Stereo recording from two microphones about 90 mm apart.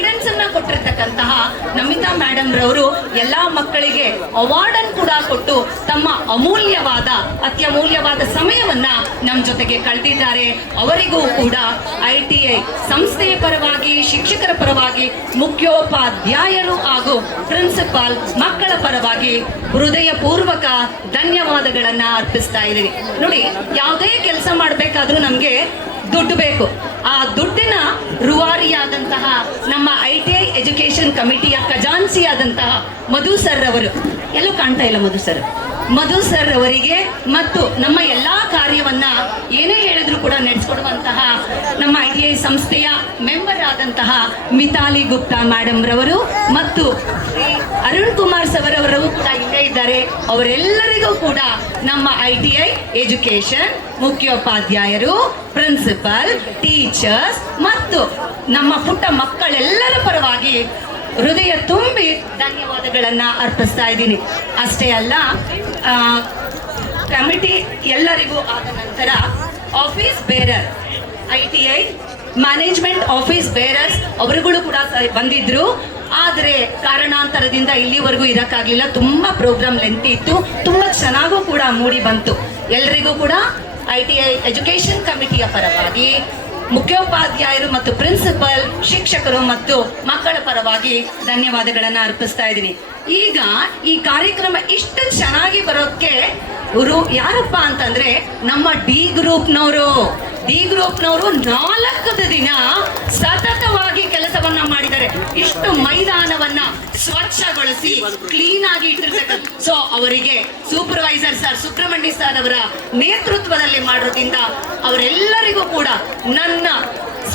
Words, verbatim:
ಅನ್ನ ಕೊಟ್ಟಿರ್ತಕ್ಕಂತಹ ನಮಿತಾ ಮೇಡಮ್ ರವರು ಎಲ್ಲಾ ಮಕ್ಕಳಿಗೆ ಅವಾರ್ಡ್ ಅನ್ನು ಕೂಡ ಕೊಟ್ಟು ತಮ್ಮ ಅಮೂಲ್ಯವಾದ ಅತ್ಯಮೂಲ್ಯವಾದ ಸಮಯವನ್ನ ನಮ್ಮ ಜೊತೆಗೆ ಕಳೆದಿದ್ದಾರೆ. ಅವರಿಗೂ ಕೂಡ ಐ ಟಿ ಐ ಸಂಸ್ಥೆಯ ಪರವಾಗಿ, ಶಿಕ್ಷಕರ ಪರವಾಗಿ, ಮುಖ್ಯೋಪಾಧ್ಯಾಯರು ಹಾಗೂ ಪ್ರಿನ್ಸಿಪಾಲ್ ಮಕ್ಕಳ ಪರವಾಗಿ ಹೃದಯ ಪೂರ್ವಕ ಧನ್ಯವಾದಗಳನ್ನ ಅರ್ಪಿಸ್ತಾ ಇದ್ದೀವಿ. ನೋಡಿ, ಯಾವುದೇ ಕೆಲಸ ಮಾಡಬೇಕಾದ್ರೂ ನಮ್ಗೆ ದುಡ್ಡು ಬೇಕು. ಆ ದುಡ್ಡಿನ ರೂವಾರಿಯಾದಂತಹ ನಮ್ಮ I T I education ಕಮಿಟಿಯ ಖಜಾನ್ಸಿಯಾದಂತಹ Madhu sir ಅವರು, ಎಲ್ಲೂ ಕಾಣ್ತಾ ಇಲ್ಲ ಮಧು ಸರ್ ಮಧು ಸರ್ ಅವರಿಗೆ ಮತ್ತು ನಮ್ಮ ಎಲ್ಲಾ ಕಾರ್ಯವನ್ನ ಏನೇ ಹೇಳಿದ್ರು ಕೂಡ ನಡೆಸ್ಕೊಡುವಂತಹ ನಮ್ಮ ಐ ಟಿ ಐ ಸಂಸ್ಥೆಯ ಮೆಂಬರ್ ಆದಂತಹ ಮಿತಾಲಿ ಗುಪ್ತಾ ಮೇಡಮ್ ರವರು ಮತ್ತು ಶ್ರೀ ಅರುಣ್ ಕುಮಾರ್ ಸರ್ ಅವರೂ ಕೂಡ ಇಲ್ಲೇ ಇದ್ದಾರೆ. ಅವರೆಲ್ಲರಿಗೂ ಕೂಡ ನಮ್ಮ I T I education ಮುಖ್ಯೋಪಾಧ್ಯಾಯರು, principal, teachers ಮತ್ತು ನಮ್ಮ ಪುಟ್ಟ ಮಕ್ಕಳೆಲ್ಲರ ಪರವಾಗಿ ಹೃದಯ ತುಂಬಿ ಧನ್ಯವಾದಗಳನ್ನ ಅರ್ಪಿಸ್ತಾ ಇದ್ದೀನಿ. ಅಷ್ಟೇ ಅಲ್ಲ, ಕಮಿಟಿ ಎಲ್ಲರಿಗೂ ಆದ ನಂತರ office bearer, I T I management office bearers ಅವರುಗಳು ಕೂಡ ಬಂದಿದ್ರು. ಆದರೆ ಕಾರಣಾಂತರದಿಂದ ಇಲ್ಲಿವರೆಗೂ ಇರಕ್ಕಾಗಲಿಲ್ಲ. ತುಂಬ ಪ್ರೋಗ್ರಾಮ್ ಲೆಂತಿ ಇತ್ತು, ತುಂಬ ಚೆನ್ನಾಗೂ ಕೂಡ ಮೂಡಿ ಬಂತು. ಎಲ್ಲರಿಗೂ ಕೂಡ ಐ ಟಿ ಐ ಎಜುಕೇಶನ್ ಕಮಿಟಿಯ ಪರವಾಗಿ, ಮುಖ್ಯೋಪಾಧ್ಯಾಯರು ಮತ್ತು ಪ್ರಿನ್ಸಿಪಲ್, ಶಿಕ್ಷಕರು ಮತ್ತು ಮಕ್ಕಳ ಪರವಾಗಿ ಧನ್ಯವಾದಗಳನ್ನ ಅರ್ಪಿಸ್ತಾ ಇದ್ದೀನಿ. ಈಗ ಈ ಕಾರ್ಯಕ್ರಮ ಇಷ್ಟು ಚೆನ್ನಾಗಿ ಬರೋಕ್ಕೆ ಇವರು ಯಾರಪ್ಪ ಅಂತಂದ್ರೆ ನಮ್ಮ ಡಿ ಗ್ರೂಪ್ನವರು. ಡಿ ಗ್ರೂಪ್ನವರು ನಾಲ್ಕು ದಿನ ಸತತವಾಗಿ ಕೆಲಸವನ್ನ ಮಾಡಿದ್ದಾರೆ. ಇಷ್ಟು ಮೈದಾನವನ್ನ ಸ್ವಚ್ಛಗೊಳಿಸಿ ಕ್ಲೀನ್ ಆಗಿ ಇಟ್ಟಿರ್ತಕ್ಕಂಥ, ಸೊ ಅವರಿಗೆ ಸೂಪರ್ವೈಸರ್ ಸರ್ ಸುಬ್ರಹ್ಮಣ್ಯ ಸರ್ ಅವರ ನೇತೃತ್ವದಲ್ಲಿ ಮಾಡೋದ್ರಿಂದ ಅವರೆಲ್ಲರಿಗೂ ಕೂಡ ನನ್ನ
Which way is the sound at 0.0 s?
30° left (ahead or behind).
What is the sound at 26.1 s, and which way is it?
Chatter, 25° left (ahead or behind).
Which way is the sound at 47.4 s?
25° left (ahead or behind).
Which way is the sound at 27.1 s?
25° left (ahead or behind).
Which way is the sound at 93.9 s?
30° left (ahead or behind).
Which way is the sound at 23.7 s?
30° left (ahead or behind).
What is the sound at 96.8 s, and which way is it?
A woman's voice, 25° left (ahead or behind).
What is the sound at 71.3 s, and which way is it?
A man's voice, 30° left (ahead or behind).